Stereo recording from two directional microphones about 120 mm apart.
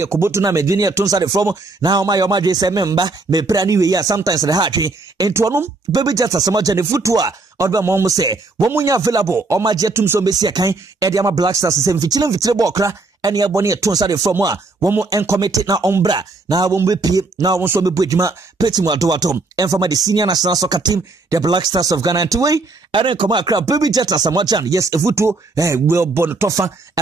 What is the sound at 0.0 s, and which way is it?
Speech, 20° right (ahead or behind).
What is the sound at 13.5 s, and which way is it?
Speech, 25° right (ahead or behind).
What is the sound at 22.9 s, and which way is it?
Speech, 45° right (ahead or behind).